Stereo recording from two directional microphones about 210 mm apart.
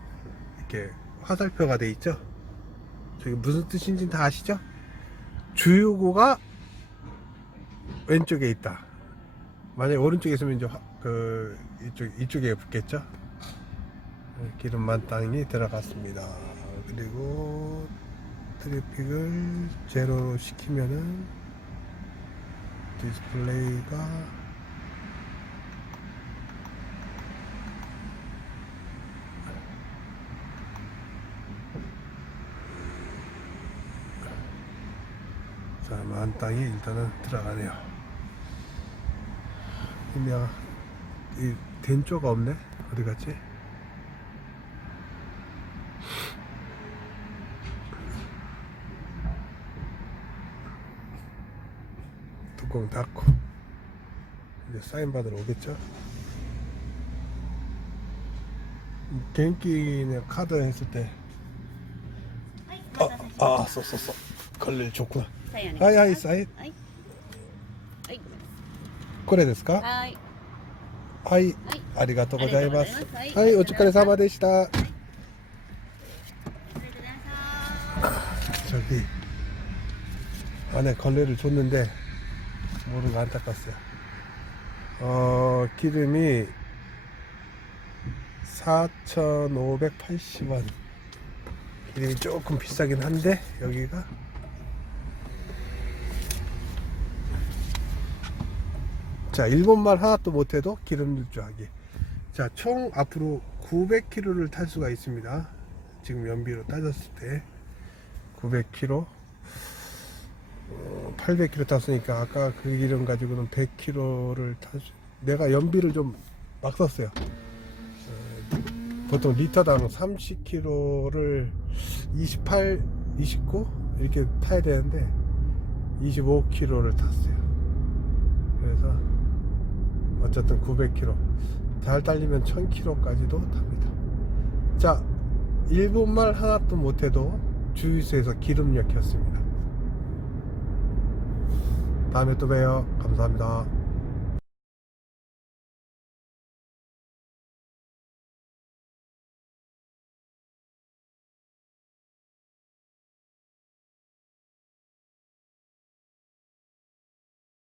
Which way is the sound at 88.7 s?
10° left (ahead or behind).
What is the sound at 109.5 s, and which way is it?
Snort, 15° left (ahead or behind).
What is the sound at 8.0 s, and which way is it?
Speech, 10° left (ahead or behind).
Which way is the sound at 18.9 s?
15° left (ahead or behind).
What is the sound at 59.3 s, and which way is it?
Speech, 10° left (ahead or behind).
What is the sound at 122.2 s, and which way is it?
Speech, 15° left (ahead or behind).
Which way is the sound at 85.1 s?
15° left (ahead or behind).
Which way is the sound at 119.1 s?
25° left (ahead or behind).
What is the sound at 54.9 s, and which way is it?
Speech, 20° left (ahead or behind).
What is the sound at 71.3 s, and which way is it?
Speech, 30° left (ahead or behind).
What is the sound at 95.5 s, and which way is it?
Vehicle, 55° left (ahead or behind).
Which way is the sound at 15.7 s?
25° left (ahead or behind).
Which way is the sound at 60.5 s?
25° left (ahead or behind).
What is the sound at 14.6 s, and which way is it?
Speech, 5° left (ahead or behind).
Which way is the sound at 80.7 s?
30° left (ahead or behind).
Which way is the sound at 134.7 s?
20° left (ahead or behind).